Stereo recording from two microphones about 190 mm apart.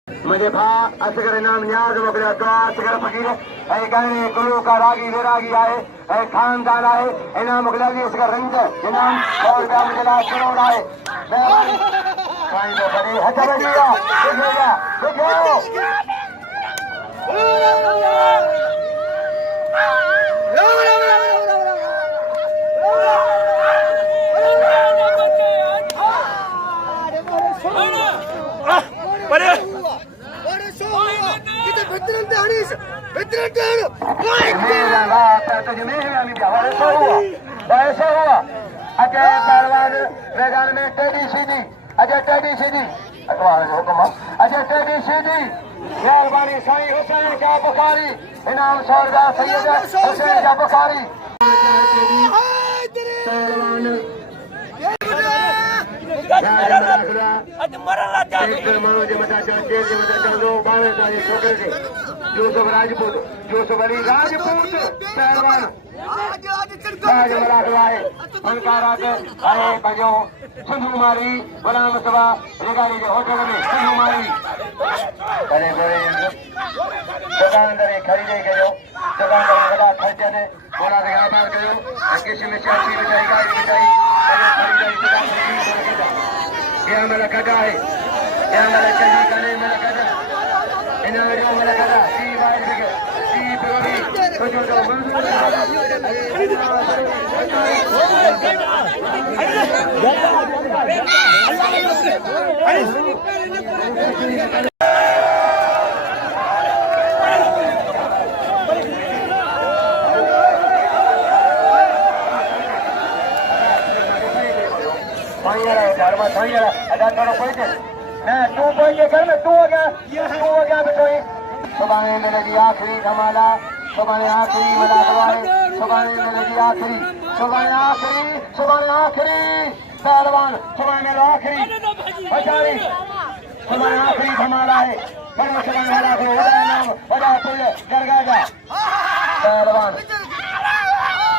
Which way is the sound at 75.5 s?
45° left (ahead or behind).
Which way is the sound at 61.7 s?
25° right (ahead or behind).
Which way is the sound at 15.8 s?
5° right (ahead or behind).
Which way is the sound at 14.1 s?
5° right (ahead or behind).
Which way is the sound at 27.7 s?
30° right (ahead or behind).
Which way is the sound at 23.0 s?
15° right (ahead or behind).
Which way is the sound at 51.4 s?
50° right (ahead or behind).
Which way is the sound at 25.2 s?
25° right (ahead or behind).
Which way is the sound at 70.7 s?
30° left (ahead or behind).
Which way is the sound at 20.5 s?
60° right (ahead or behind).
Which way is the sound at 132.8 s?
30° right (ahead or behind).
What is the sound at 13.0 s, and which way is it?
A man's voice, 20° left (ahead or behind).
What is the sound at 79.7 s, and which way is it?
Speech, 40° left (ahead or behind).